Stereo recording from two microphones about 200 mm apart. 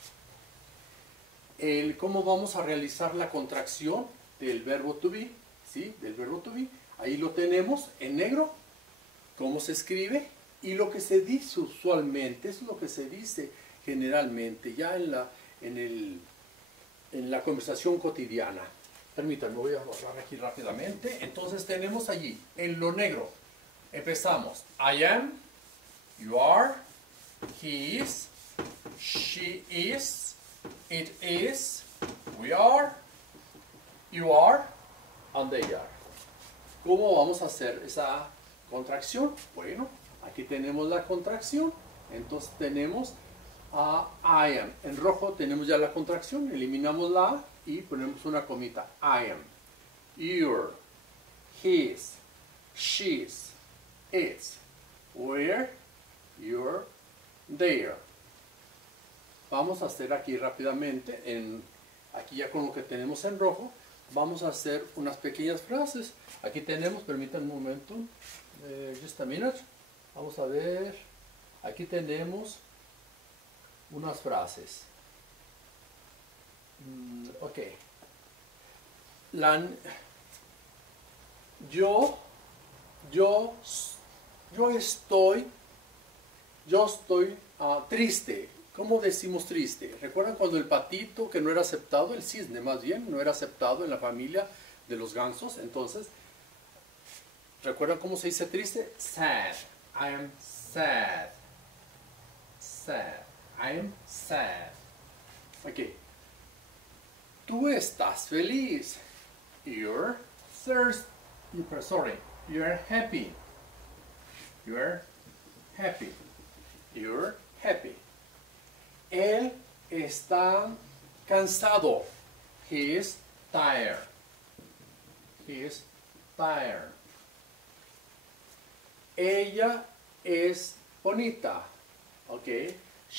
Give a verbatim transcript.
El cómo vamos a realizar la contracción del verbo to be, ¿sí? Del verbo to be. Ahí lo tenemos en negro, cómo se escribe y lo que se dice usualmente, es lo que se dice generalmente ya en la, en el, en la conversación cotidiana. Permítanme, voy a borrar aquí rápidamente. Entonces tenemos allí, en lo negro, empezamos. I am, you are, he is, she is, it is, we are, you are, and they are. ¿Cómo vamos a hacer esa contracción? Bueno, aquí tenemos la contracción. Entonces tenemos a I am. En rojo tenemos ya la contracción. Eliminamos la A y ponemos una comita. I am, your, his, she's, its, where, your, their. Vamos a hacer aquí rápidamente, en, aquí ya con lo que tenemos en rojo, vamos a hacer unas pequeñas frases. Aquí tenemos, permítanme un momento, eh, just a minute. Vamos a ver, aquí tenemos unas frases. Mm, ok. La, yo, yo, yo estoy, yo estoy uh, triste. ¿Cómo decimos triste? ¿Recuerdan cuando el patito, que no era aceptado, el cisne más bien, no era aceptado en la familia de los gansos? Entonces, ¿recuerdan cómo se dice triste? Sad. I am sad. Sad. I am sad. Ok. Tú estás feliz. You're thirsty. Sorry. You're happy. You're happy. You're happy. Él está cansado. He is tired. He is tired. Ella es bonita. Ok.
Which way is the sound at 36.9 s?
55° right (ahead or behind).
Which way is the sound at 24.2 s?
50° right (ahead or behind).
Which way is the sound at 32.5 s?
55° right (ahead or behind).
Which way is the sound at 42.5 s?
50° right (ahead or behind).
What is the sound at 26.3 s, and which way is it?
Speech, 55° right (ahead or behind).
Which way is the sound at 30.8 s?
15° right (ahead or behind).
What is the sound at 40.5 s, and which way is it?
Speech, 50° right (ahead or behind).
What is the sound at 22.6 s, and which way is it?
Speech, 55° right (ahead or behind).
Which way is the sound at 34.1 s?
50° right (ahead or behind).